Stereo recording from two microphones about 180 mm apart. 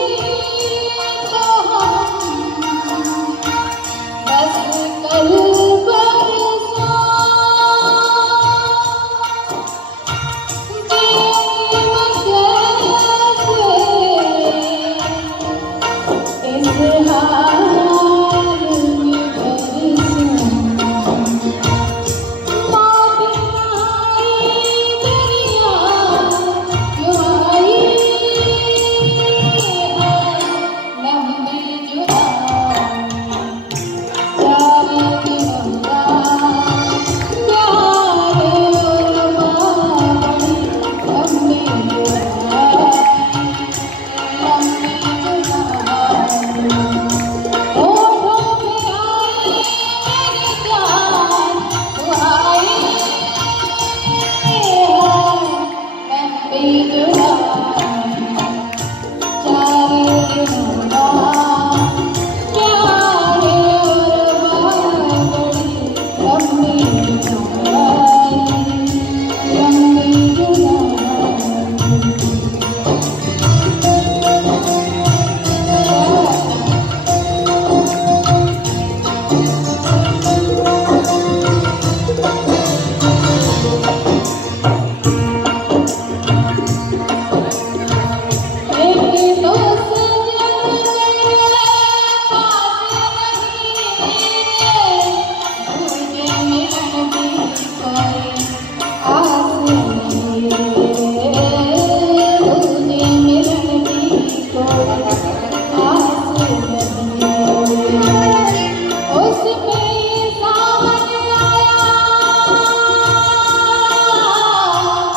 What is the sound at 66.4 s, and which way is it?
Music, 25° right (ahead or behind).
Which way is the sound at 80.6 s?
15° left (ahead or behind).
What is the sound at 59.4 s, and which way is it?
Music, 25° right (ahead or behind).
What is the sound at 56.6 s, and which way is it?
Music, 25° right (ahead or behind).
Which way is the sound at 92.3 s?
25° right (ahead or behind).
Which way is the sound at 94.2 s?
25° right (ahead or behind).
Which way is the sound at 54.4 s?
35° right (ahead or behind).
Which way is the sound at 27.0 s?
25° right (ahead or behind).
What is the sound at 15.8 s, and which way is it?
Music, 25° right (ahead or behind).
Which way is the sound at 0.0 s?
25° right (ahead or behind).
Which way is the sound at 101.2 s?
25° right (ahead or behind).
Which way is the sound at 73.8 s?
25° right (ahead or behind).